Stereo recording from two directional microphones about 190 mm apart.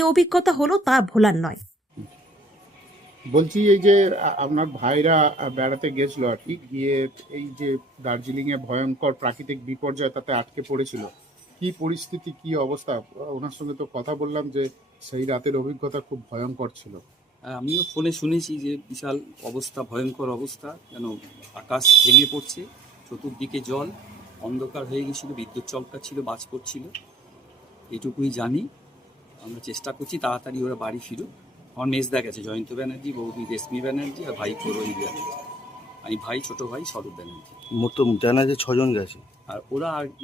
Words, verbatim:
অভিজ্ঞতা হলো তা ভোলার নয়। বলছি এই যে আপনার ভাইরা বেড়াতে গেছিল আর কি, গিয়ে এই যে দার্জিলিং এ ভয়ঙ্কর প্রাকৃতিক বিপর্যয় তাতে আটকে পড়েছিল, কি পরিস্থিতি কি অবস্থা? ওনার সঙ্গে তো কথা বললাম যে সেই রাতের অভিজ্ঞতা খুব ভয়ঙ্কর ছিল। আমিও ফোনে শুনেছি যে বিশাল অবস্থা, ভয়ঙ্কর অবস্থা, যেন আকাশ ভেঙে পড়ছে, চতুর্দিকে জল, অন্ধকার হয়ে গেছিল, বিদ্যুৎ চমকাচ্ছিল, বাজ পড়ছিল, এটুকুই জানি। আমরা চেষ্টা করছি তাড়াতাড়ি ওরা বাড়ি ফিরুক। আমার মেজদা গেছে, জয়ন্ত ব্যানার্জি, বৌদি রেশমি ব্যানার্জি, আর ভাই রোহিত ব্যানার্জি, আমি ভাই ছোট ভাই স্বরূপ ব্যানার্জি। মোট জানা যে ছজন গেছে, আর ওরা আর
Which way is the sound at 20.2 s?
Centre (ahead or behind).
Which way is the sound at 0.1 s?
Centre (ahead or behind).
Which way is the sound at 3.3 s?
40° right (ahead or behind).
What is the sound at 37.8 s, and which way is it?
Speech, 30° left (ahead or behind).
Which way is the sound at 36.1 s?
5° left (ahead or behind).